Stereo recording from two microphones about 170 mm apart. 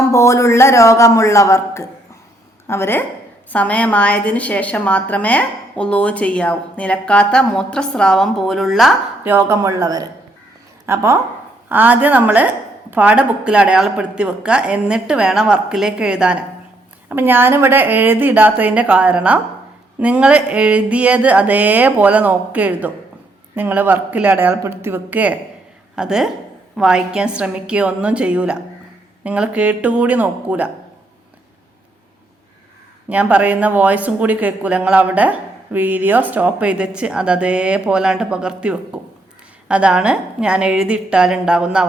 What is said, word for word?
പോലുള്ള രോഗമുള്ളവർക്ക് അവർ സമയമായതിനു ശേഷം മാത്രമേ വുളൂ ചെയ്യാവൂ. നിലക്കാത്ത മൂത്രസ്രാവം പോലുള്ള രോഗമുള്ളവർ. അപ്പോൾ ആദ്യം നമ്മൾ പാഠബുക്കിൽ അടയാളപ്പെടുത്തി വെക്കുക, എന്നിട്ട് വേണം വർക്കിലേക്ക് എഴുതാൻ. അപ്പം ഞാനിവിടെ എഴുതിയിടാത്തതിൻ്റെ കാരണം നിങ്ങൾ എഴുതിയത് അതേപോലെ നോക്കി എഴുതും. നിങ്ങൾ വർക്കിൽ അടയാളപ്പെടുത്തി വെക്കുക, അത് വായിക്കാൻ ശ്രമിക്കുകയോ ഒന്നും ചെയ്യൂല. നിങ്ങൾ കേട്ടുകൂടി നോക്കൂല. ഞാൻ പറയുന്ന വോയിസും കൂടി കേൾക്കൂല. നിങ്ങളവിടെ വീഡിയോ സ്റ്റോപ്പ് ചെയ്ത് വെച്ച് അത് അതേപോലാണ്ട് പകർത്തി വെക്കും. അതാണ് ഞാൻ എഴുതിയിട്ടാലുണ്ടാകുന്ന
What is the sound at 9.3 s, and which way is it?
Speech, 15° right (ahead or behind).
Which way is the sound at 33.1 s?
10° right (ahead or behind).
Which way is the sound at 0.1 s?
15° left (ahead or behind).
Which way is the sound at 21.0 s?
5° right (ahead or behind).